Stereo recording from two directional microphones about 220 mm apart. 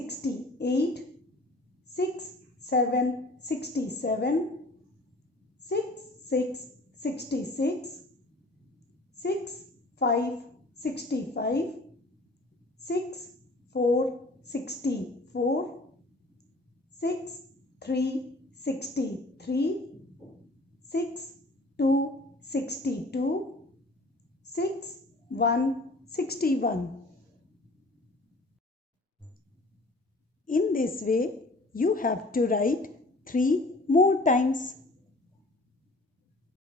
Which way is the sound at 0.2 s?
50° left (ahead or behind).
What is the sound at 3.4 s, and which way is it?
A woman's voice, 50° left (ahead or behind).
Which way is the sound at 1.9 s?
50° left (ahead or behind).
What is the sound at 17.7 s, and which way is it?
A woman's voice, 50° left (ahead or behind).